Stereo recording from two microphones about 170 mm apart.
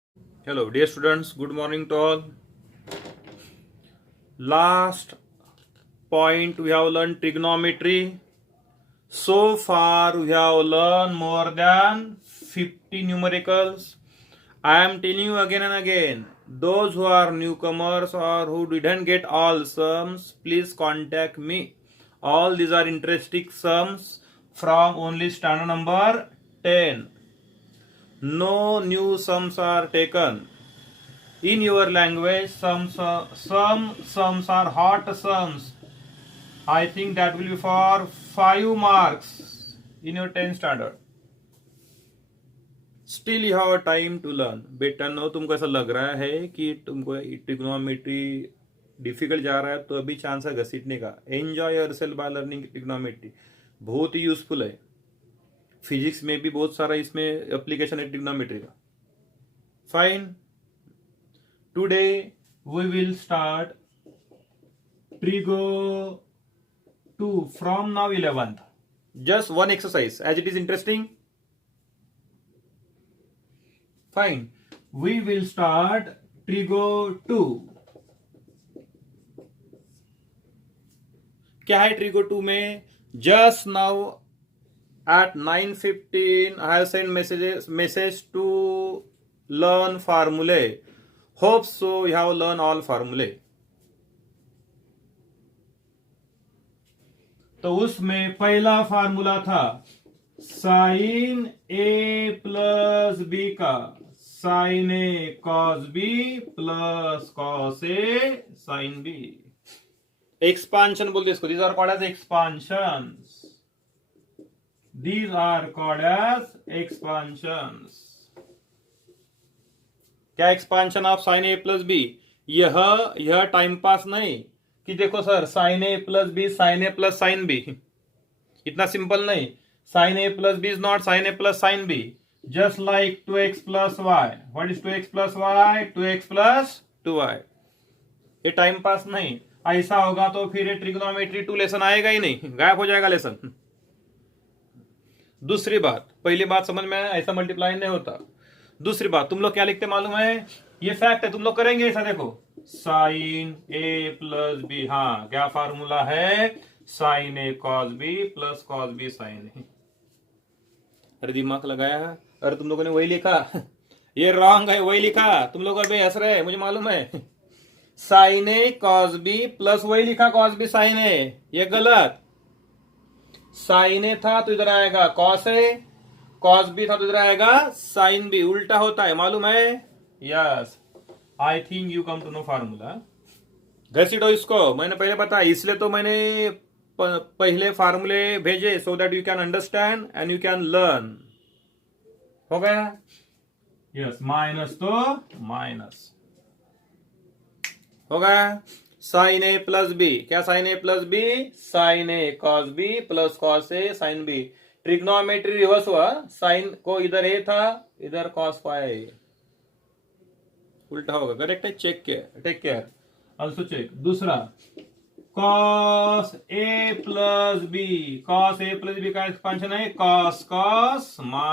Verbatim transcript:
Hello dear students, good morning to all. Last point we have learned trigonometry. So far we have learned more than fifty numericals. I am telling you again and again, those who are newcomers or who didn't get all sums, please contact me. All these are interesting sums from only standard number ten. No new sums are taken. In your language, some some sums are hot sums. I think that will be for five marks in your tenth standard. Still you have time to learn. बेटानो तुमको ऐसा लग रहा है कि तुमको trigonometry difficult जा रहा है तो अभी चांस है घसीटने का. Enjoy yourself by learning trigonometry. बहुत ही यूजफुल है. फिजिक्स में भी बहुत सारा इसमें एप्लीकेशन है ट्रिग्नोमेट्री का. Fine. Today we will start trigo to from now eleventh. Just one exercise as it is interesting. Fine. We will start trigo to. क्या है ट्रिगो टू में? Just now at nine fifteen I have sent messages message to learn formulae. Hope so you have learned all formulae. तो उसमें पहला formula था sign ए plus B का. Sign A cos B plus cos A sine B. Expansion बोलते इसको. These are called as एक्सपांशंस. These are called as expansions. क्या expansion of sine A plus B? यह यह टाइम पास नहीं कि देखो सर साइन ए plus B sign ए plus sine B. इतना simple नहीं. Sign A plus B is not sign A plus sine B. Just like to x plus Y. What is to x plus Y? To x plus two Y. ये time pass नहीं. ऐसा होगा तो फिर ये trigonometry to lesson आएगा ही नहीं, गायब हो जाएगा लेसन. दूसरी बात, पहली बात समझ में आया, ऐसा मल्टीप्लाई नहीं होता. दूसरी बात, तुम लोग क्या लिखते मालूम है? ये फैक्ट है, तुम लोग करेंगे ऐसा. देखो साइन ए प्लस बी. हाँ, क्या फार्मूला है? साइन ए cos B plus cos B sign ए. अरे दिमाग लगाया है. अरे तुम लोगों ने वही लिखा. ये रॉन्ग है, वही लिखा. तुम लोग अभी हंस रहे, मुझे मालूम है. साइन ए कॉस बी प्लस वही लिखा कॉस बी साइन ए. ये गलत. साइन ए था तो इधर आएगा कॉस ए, कॉस बी था तो इधर आएगा साइन बी. उल्टा होता है, मालूम है? Yes. I think you come to know formula. घसीटो इसको. मैंने पहले बताया, इसलिए तो मैंने पहले फार्मूले भेजे so that you can understand and you can learn. हो गया? यस. माइनस तो माइनस हो गया. साइन ए प्लस बी. क्या sign A plus B? Sign A cos B plus cos A sine B. Trigonometry reverse हुआ. साइन को इधर ए था, इधर कॉस पाए. उल्टा होगा. करेक्ट है. Check care, take care. Also check. दूसरा cos A plus B. Cos A plus B का एक्सपांशन है कॉस कॉस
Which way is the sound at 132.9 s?
5° left (ahead or behind).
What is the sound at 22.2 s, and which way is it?
Speech, 15° right (ahead or behind).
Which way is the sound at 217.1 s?
10° left (ahead or behind).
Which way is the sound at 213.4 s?
10° left (ahead or behind).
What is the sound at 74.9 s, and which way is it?
Speech, centre (ahead or behind).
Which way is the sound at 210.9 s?
25° right (ahead or behind).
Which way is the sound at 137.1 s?
10° right (ahead or behind).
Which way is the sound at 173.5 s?
30° right (ahead or behind).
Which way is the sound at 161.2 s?
35° right (ahead or behind).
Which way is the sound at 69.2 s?
25° right (ahead or behind).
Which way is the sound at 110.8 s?
40° right (ahead or behind).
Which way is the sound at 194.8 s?
Centre (ahead or behind).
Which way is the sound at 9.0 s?
15° right (ahead or behind).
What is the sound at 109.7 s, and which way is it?
Speech, 20° right (ahead or behind).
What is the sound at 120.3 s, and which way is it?
Speech, 20° right (ahead or behind).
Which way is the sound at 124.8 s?
5° right (ahead or behind).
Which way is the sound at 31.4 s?
15° right (ahead or behind).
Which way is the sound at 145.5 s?
5° right (ahead or behind).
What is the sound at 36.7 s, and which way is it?
Speech, 5° right (ahead or behind).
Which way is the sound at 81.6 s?
40° right (ahead or behind).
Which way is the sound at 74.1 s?
20° right (ahead or behind).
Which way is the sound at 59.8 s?
20° right (ahead or behind).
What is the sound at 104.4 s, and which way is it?
Speech, 10° left (ahead or behind).